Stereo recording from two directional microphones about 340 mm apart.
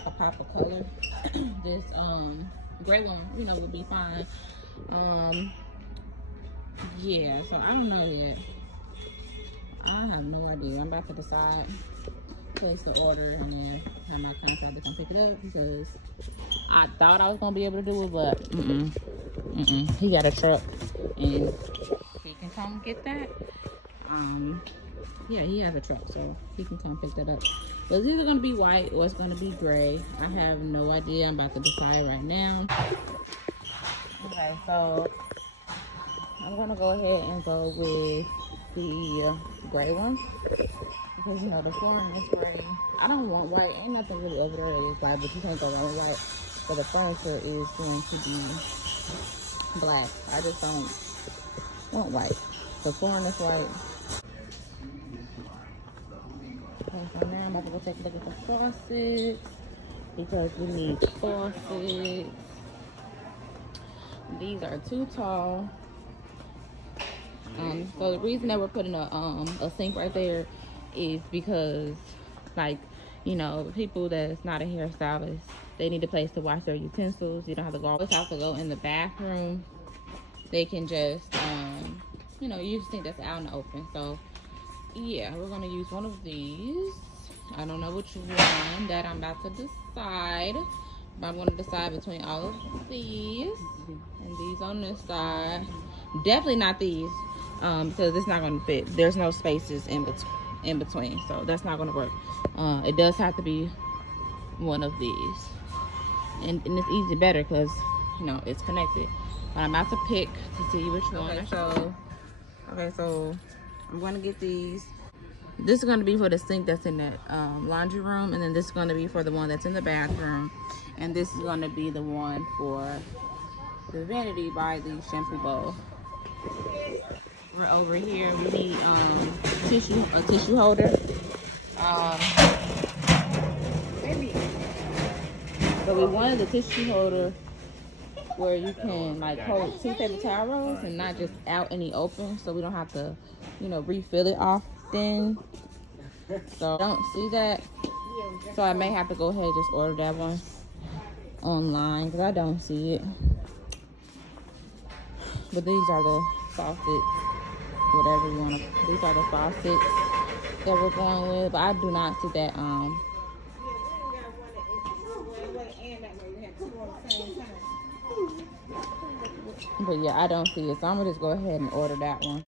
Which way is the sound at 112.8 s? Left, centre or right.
Left.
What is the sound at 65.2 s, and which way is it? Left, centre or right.
Speech, centre.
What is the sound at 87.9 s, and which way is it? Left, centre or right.
Speech, centre.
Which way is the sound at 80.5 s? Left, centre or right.
Centre.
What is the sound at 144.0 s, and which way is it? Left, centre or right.
Speech, centre.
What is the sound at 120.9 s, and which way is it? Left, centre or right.
Speech, centre.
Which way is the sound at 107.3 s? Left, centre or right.
Centre.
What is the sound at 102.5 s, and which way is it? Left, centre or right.
Speech, left.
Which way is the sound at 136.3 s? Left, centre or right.
Centre.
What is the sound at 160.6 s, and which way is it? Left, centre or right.
Speech, centre.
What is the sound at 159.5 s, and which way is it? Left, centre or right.
Speech, centre.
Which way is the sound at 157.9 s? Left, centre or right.
Centre.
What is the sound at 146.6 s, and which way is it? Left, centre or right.
Speech, centre.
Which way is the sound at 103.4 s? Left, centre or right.
Centre.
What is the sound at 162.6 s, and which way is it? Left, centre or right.
Speech, centre.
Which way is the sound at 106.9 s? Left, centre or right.
Centre.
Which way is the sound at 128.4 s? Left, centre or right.
Centre.